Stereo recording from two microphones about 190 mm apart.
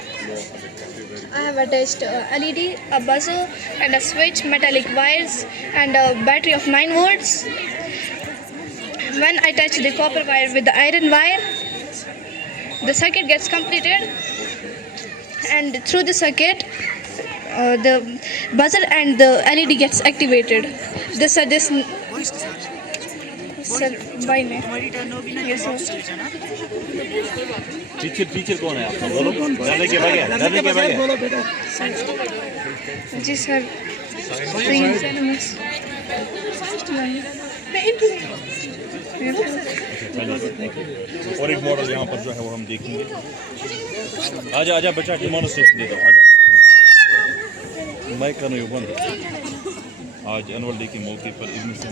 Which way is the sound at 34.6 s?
60° left (ahead or behind).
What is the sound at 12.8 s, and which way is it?
A woman's voice, 50° left (ahead or behind).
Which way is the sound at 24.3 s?
50° left (ahead or behind).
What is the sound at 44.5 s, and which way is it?
Speech, 30° right (ahead or behind).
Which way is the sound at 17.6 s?
55° left (ahead or behind).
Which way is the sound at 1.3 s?
65° left (ahead or behind).